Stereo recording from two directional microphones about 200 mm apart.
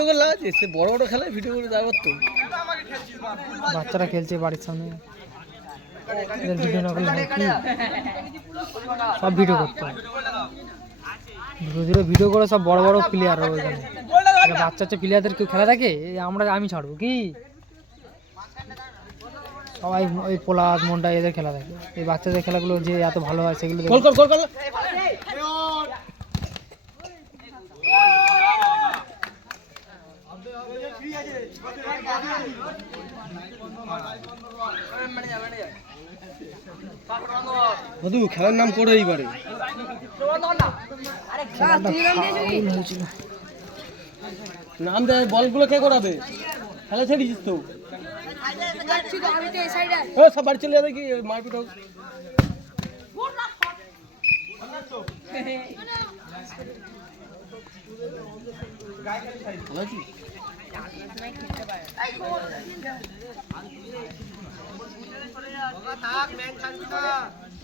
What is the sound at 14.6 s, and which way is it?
Speech, 20° right (ahead or behind).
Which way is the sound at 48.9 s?
55° right (ahead or behind).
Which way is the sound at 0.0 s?
55° right (ahead or behind).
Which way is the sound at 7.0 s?
20° right (ahead or behind).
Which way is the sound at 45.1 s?
40° right (ahead or behind).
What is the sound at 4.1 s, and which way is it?
Speech, 15° right (ahead or behind).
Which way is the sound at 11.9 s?
15° right (ahead or behind).